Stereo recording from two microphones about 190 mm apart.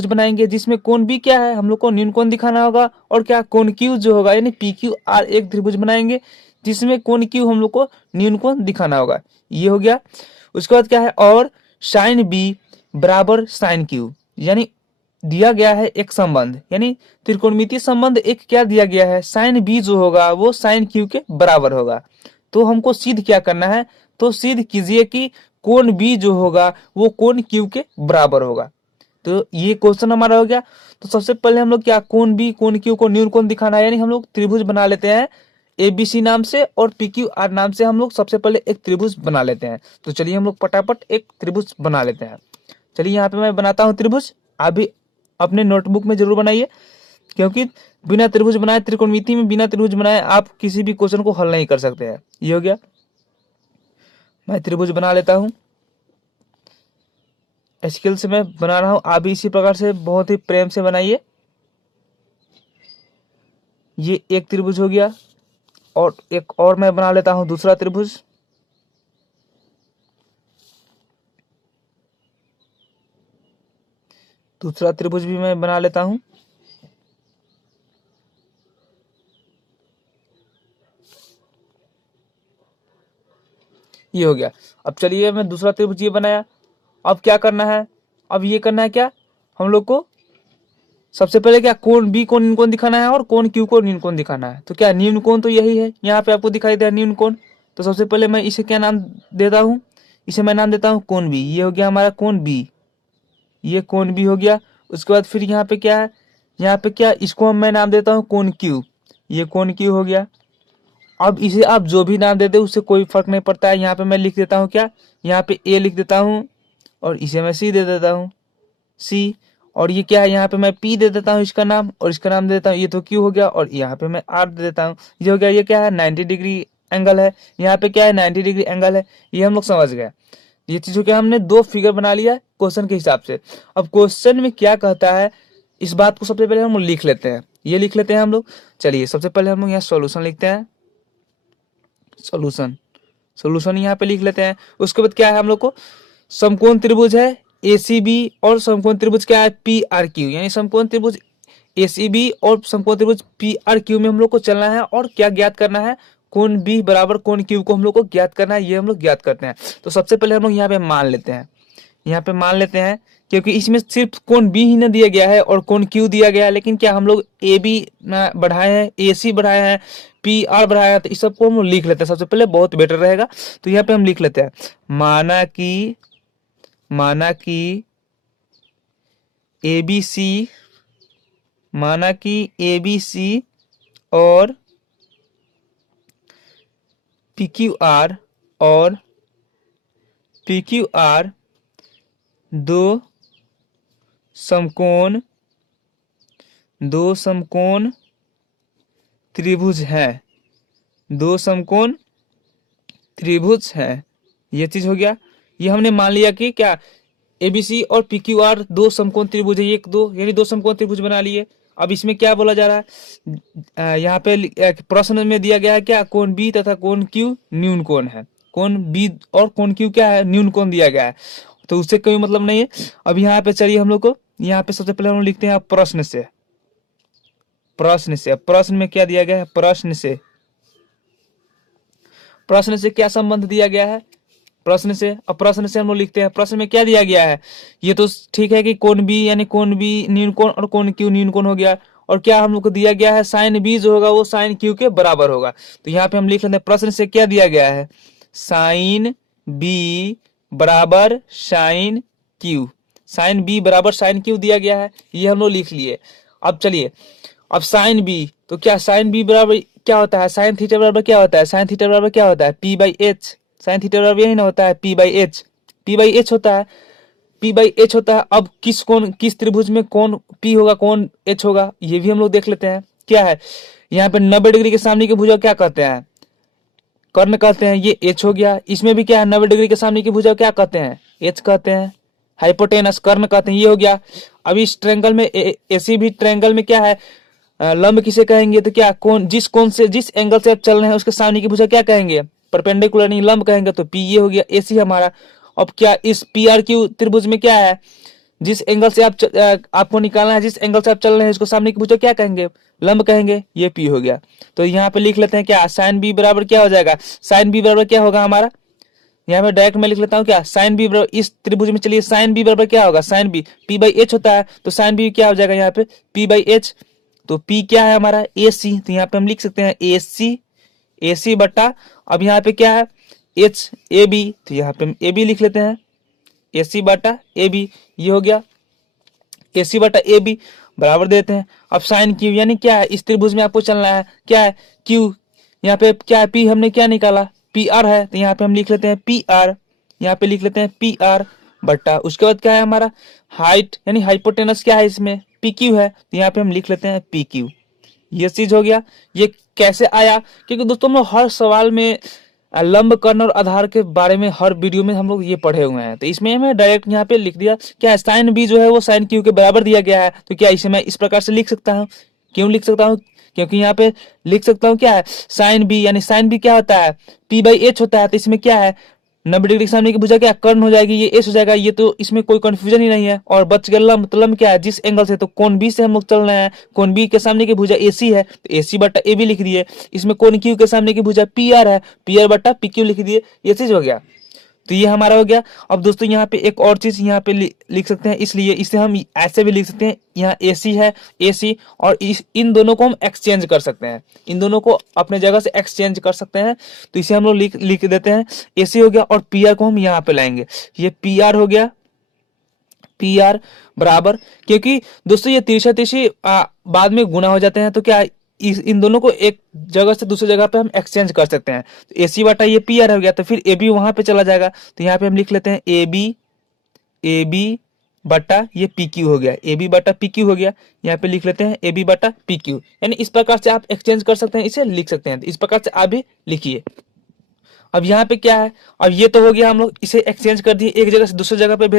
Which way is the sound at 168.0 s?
35° left (ahead or behind).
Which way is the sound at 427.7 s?
30° left (ahead or behind).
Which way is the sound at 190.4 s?
40° left (ahead or behind).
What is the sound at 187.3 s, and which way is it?
Speech, 45° left (ahead or behind).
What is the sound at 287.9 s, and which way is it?
A man's voice, 25° left (ahead or behind).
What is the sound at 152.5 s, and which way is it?
Speech, 35° left (ahead or behind).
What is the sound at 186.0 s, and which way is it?
Bird, 40° left (ahead or behind).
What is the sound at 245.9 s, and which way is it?
Speech, 30° left (ahead or behind).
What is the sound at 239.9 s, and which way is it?
Speech, 30° left (ahead or behind).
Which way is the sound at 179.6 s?
40° left (ahead or behind).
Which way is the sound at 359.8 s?
30° left (ahead or behind).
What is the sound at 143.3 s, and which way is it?
Speech, 40° left (ahead or behind).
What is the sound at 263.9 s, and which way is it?
Speech, 30° left (ahead or behind).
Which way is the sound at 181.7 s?
40° left (ahead or behind).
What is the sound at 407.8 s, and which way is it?
Speech, 35° left (ahead or behind).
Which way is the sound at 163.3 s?
45° left (ahead or behind).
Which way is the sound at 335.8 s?
30° left (ahead or behind).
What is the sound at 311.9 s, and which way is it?
Speech, 30° left (ahead or behind).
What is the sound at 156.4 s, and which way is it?
Speech, 40° left (ahead or behind).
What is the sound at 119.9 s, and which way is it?
Speech, 25° left (ahead or behind).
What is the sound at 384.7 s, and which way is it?
Speech, 35° left (ahead or behind).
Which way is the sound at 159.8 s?
35° left (ahead or behind).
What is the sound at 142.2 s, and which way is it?
Speech, 20° left (ahead or behind).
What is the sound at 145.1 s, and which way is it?
Speech, 40° left (ahead or behind).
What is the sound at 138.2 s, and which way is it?
Speech, 15° left (ahead or behind).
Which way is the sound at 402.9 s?
35° left (ahead or behind).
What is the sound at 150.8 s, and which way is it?
Speech, 15° left (ahead or behind).